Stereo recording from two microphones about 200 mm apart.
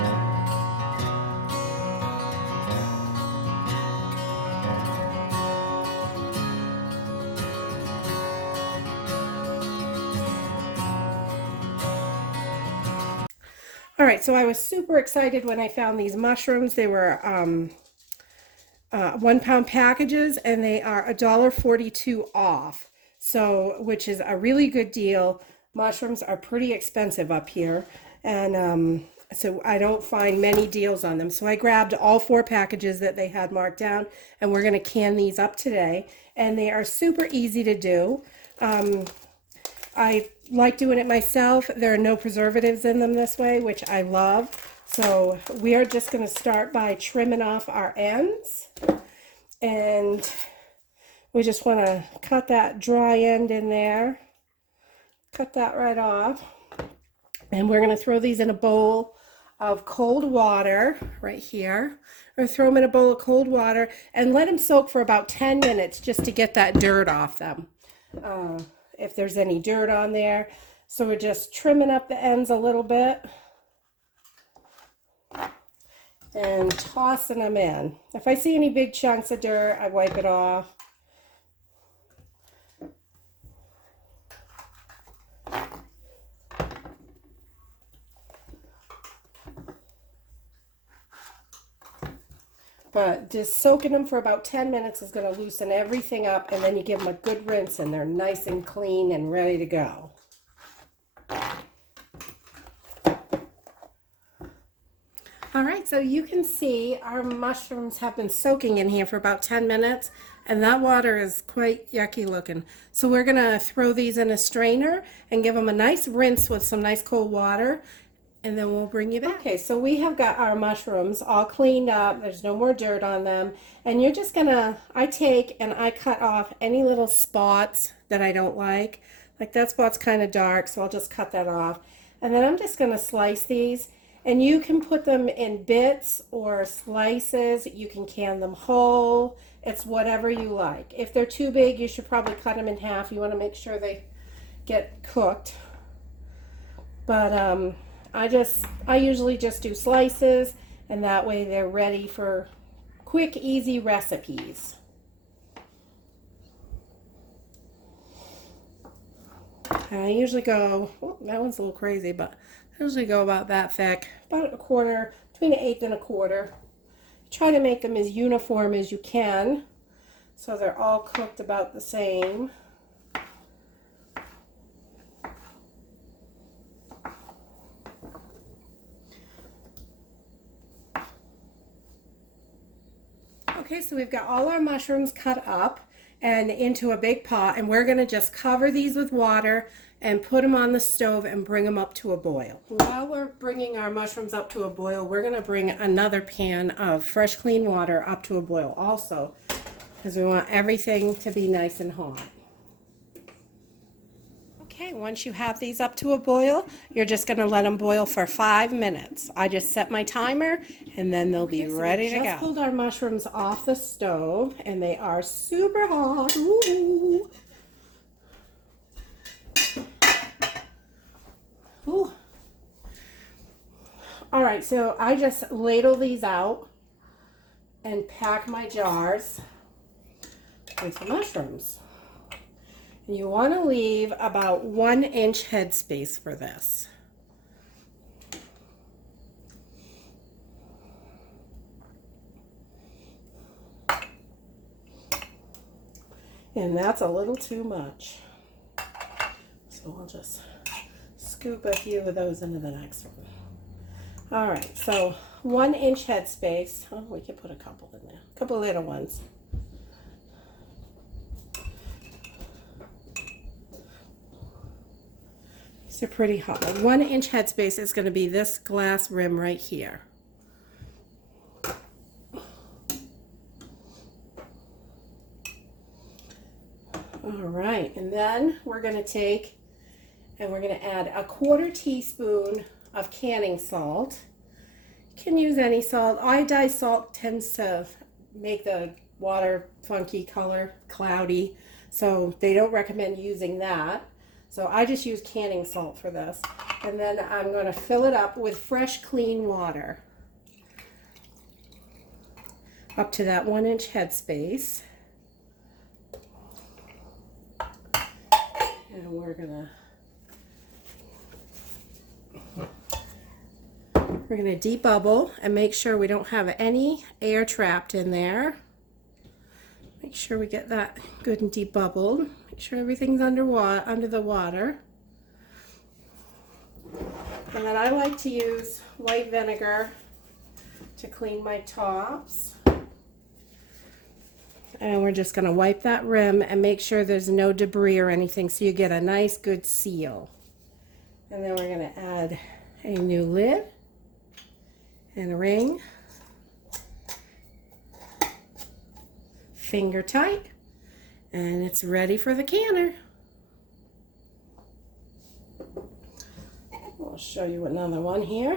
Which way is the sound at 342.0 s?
50° right (ahead or behind).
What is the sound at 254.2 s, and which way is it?
Speech, 35° right (ahead or behind).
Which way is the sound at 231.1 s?
25° right (ahead or behind).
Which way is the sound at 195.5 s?
40° right (ahead or behind).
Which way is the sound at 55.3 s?
45° right (ahead or behind).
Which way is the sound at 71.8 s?
35° right (ahead or behind).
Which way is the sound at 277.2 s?
30° right (ahead or behind).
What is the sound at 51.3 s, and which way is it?
Speech, 40° right (ahead or behind).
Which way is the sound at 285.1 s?
45° right (ahead or behind).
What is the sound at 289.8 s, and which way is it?
Speech, 45° right (ahead or behind).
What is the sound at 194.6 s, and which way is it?
Speech, 10° right (ahead or behind).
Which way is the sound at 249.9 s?
25° right (ahead or behind).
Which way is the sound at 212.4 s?
30° right (ahead or behind).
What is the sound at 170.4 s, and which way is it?
Speech, 30° right (ahead or behind).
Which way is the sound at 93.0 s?
40° right (ahead or behind).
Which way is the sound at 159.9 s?
40° right (ahead or behind).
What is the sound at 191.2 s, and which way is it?
A woman's voice, 55° right (ahead or behind).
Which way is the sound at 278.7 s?
25° right (ahead or behind).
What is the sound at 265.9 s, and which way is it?
Speech, 40° right (ahead or behind).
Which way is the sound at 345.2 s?
55° right (ahead or behind).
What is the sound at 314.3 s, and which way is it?
A woman's voice, 60° right (ahead or behind).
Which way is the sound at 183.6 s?
55° right (ahead or behind).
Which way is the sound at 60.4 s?
40° right (ahead or behind).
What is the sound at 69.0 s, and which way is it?
Speech, 45° right (ahead or behind).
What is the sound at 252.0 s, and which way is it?
Speech, 35° right (ahead or behind).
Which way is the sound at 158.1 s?
35° right (ahead or behind).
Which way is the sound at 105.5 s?
60° right (ahead or behind).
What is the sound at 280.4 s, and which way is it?
A woman's voice, 30° right (ahead or behind).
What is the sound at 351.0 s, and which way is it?
Speech, 60° right (ahead or behind).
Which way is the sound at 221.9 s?
5° right (ahead or behind).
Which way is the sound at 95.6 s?
40° right (ahead or behind).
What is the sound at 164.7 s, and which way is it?
Speech, 30° right (ahead or behind).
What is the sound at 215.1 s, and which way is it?
Speech, 35° right (ahead or behind).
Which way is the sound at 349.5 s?
35° right (ahead or behind).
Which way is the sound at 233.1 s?
25° right (ahead or behind).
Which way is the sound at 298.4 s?
50° right (ahead or behind).